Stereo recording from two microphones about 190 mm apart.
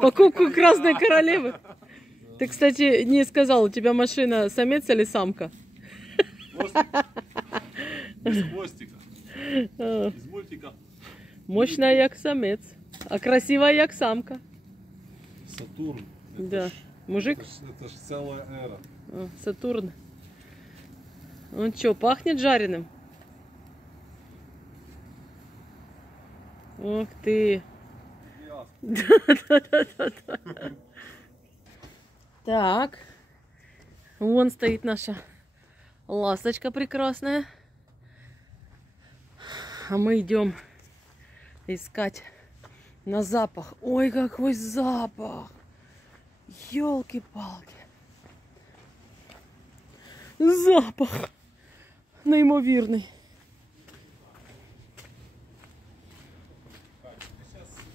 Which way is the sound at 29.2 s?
10° left (ahead or behind).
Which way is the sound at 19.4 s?
5° right (ahead or behind).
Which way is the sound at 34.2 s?
10° right (ahead or behind).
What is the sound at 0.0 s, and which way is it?
Speech, centre (ahead or behind).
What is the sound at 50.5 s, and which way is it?
Speech, 5° left (ahead or behind).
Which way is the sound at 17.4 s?
30° right (ahead or behind).